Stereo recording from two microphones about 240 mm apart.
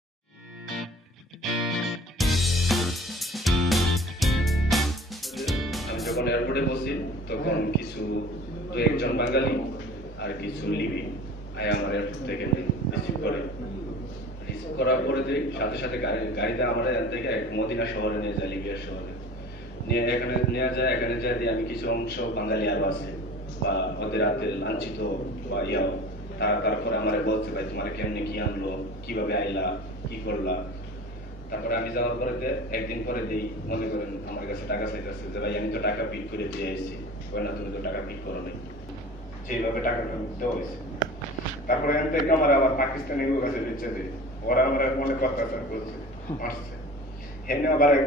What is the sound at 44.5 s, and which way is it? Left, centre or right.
A man's voice, left.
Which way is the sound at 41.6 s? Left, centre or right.
Left.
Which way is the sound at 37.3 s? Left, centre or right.
Left.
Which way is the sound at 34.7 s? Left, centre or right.
Left.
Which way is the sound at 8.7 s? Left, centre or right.
Left.